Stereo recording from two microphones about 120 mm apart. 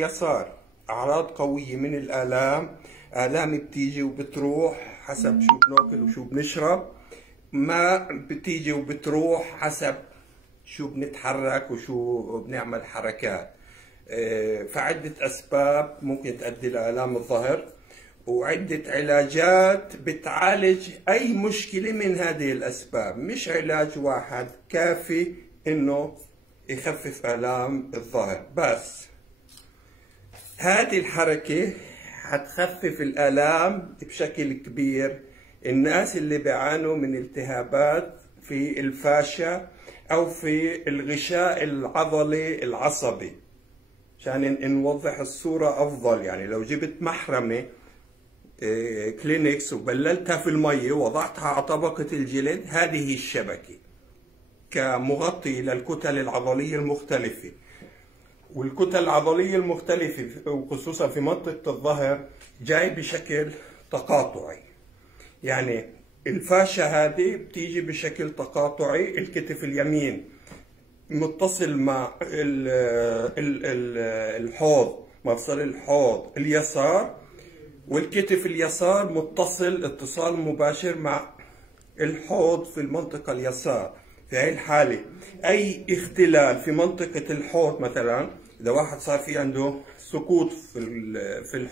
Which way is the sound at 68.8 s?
20° left (ahead or behind).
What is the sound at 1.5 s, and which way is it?
A man's voice, 15° left (ahead or behind).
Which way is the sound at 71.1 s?
20° left (ahead or behind).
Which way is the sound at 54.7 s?
20° left (ahead or behind).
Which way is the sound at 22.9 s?
25° left (ahead or behind).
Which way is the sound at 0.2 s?
25° left (ahead or behind).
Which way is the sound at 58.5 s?
20° left (ahead or behind).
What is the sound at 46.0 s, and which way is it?
A man's voice, 20° left (ahead or behind).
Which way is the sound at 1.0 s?
25° left (ahead or behind).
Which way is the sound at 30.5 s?
25° left (ahead or behind).